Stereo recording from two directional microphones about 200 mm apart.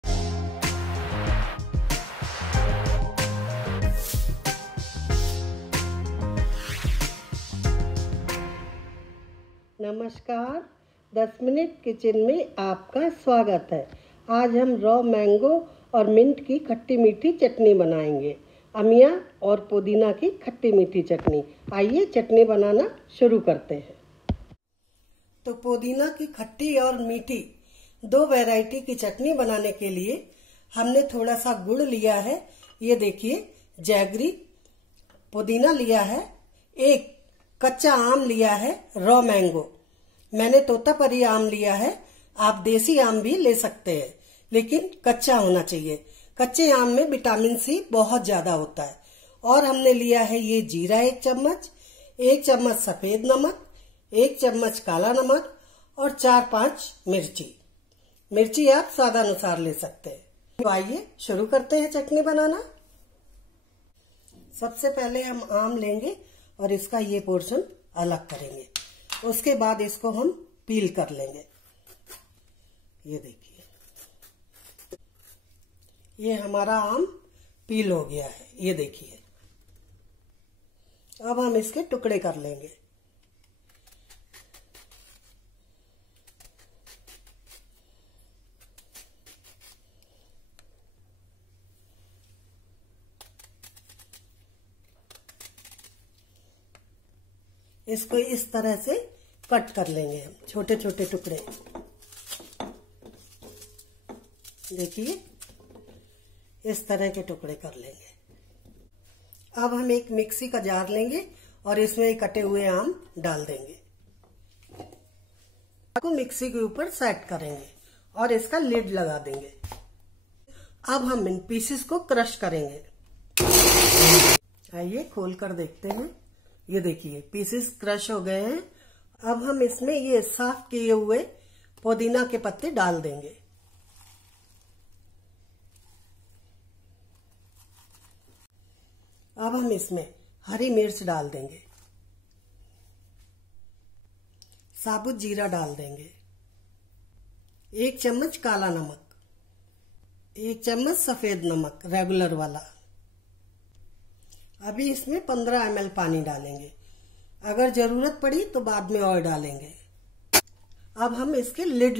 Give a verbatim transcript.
नमस्कार, दस minute kitchen में आपका स्वागत है। आज हम रॉ मैंगो और मिंट की खट्टी मीठी चटनी बनाएंगे। अमिया और पुदीना की खट्टी मीठी चटनी। आइए चटनी बनाना शुरू करते हैं। तो पुदीना की खट्टी और मीठी दो वैरायटी की चटनी बनाने के लिए हमने थोड़ा सा गुड़ लिया है। ये देखिए, जैगरी, पुदीना लिया है, एक कच्चा आम लिया है, रॉ मैंगो। मैंने तोतापरी आम लिया है, आप देसी आम भी ले सकते हैं, लेकिन कच्चा होना चाहिए। कच्चे आम में विटामिन सी बहुत ज्यादा होता है। और हमने लिया है ये जीरा एक चम्मच, एक चम्मच सफेद नमक, एक चम्मच काला नमक और चार पांच मिर्ची। मिर्ची आप स्वादानुसार ले सकते हैं। तो आइए शुरू करते हैं चटनी बनाना। सबसे पहले हम आम लेंगे और इसका ये पोर्शन अलग करेंगे। उसके बाद इसको हम पील कर लेंगे। ये देखिए, ये हमारा आम पील हो गया है। ये देखिए, अब हम इसके टुकड़े कर लेंगे। इसको इस तरह से कट कर लेंगे हम, छोटे छोटे टुकड़े। देखिए, इस तरह के टुकड़े कर लेंगे। अब हम एक मिक्सी का जार लेंगे और इसमें कटे हुए आम डाल देंगे। इसको मिक्सी के ऊपर सेट करेंगे और इसका लिड लगा देंगे। अब हम इन पीसेस को क्रश करेंगे। आइए खोल कर देखते हैं। ये देखिए, पीसेस क्रश हो गए हैं। अब हम इसमें ये साफ किए हुए पुदीना के पत्ते डाल देंगे। अब हम इसमें हरी मिर्च डाल देंगे, साबुत जीरा डाल देंगे, एक चम्मच काला नमक, एक चम्मच सफेद नमक रेगुलर वाला। अभी इसमें पंद्रह एम एल पानी डालेंगे। अगर जरूरत पड़ी तो बाद में और डालेंगे। अब हम इसके लिड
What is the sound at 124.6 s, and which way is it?
Speech, 10° right (ahead or behind).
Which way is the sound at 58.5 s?
30° left (ahead or behind).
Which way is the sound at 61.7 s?
20° left (ahead or behind).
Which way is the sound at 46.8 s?
30° left (ahead or behind).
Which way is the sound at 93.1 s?
5° left (ahead or behind).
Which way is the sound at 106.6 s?
35° left (ahead or behind).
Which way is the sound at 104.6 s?
Centre (ahead or behind).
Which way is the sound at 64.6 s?
45° left (ahead or behind).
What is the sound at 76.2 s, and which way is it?
Speech, 35° left (ahead or behind).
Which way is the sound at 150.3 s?
40° left (ahead or behind).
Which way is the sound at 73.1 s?
40° left (ahead or behind).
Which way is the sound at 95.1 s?
5° left (ahead or behind).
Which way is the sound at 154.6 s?
40° left (ahead or behind).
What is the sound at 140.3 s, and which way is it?
A woman's voice, 15° left (ahead or behind).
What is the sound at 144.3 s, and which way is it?
Speech, 45° left (ahead or behind).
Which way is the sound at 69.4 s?
40° left (ahead or behind).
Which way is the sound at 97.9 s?
35° left (ahead or behind).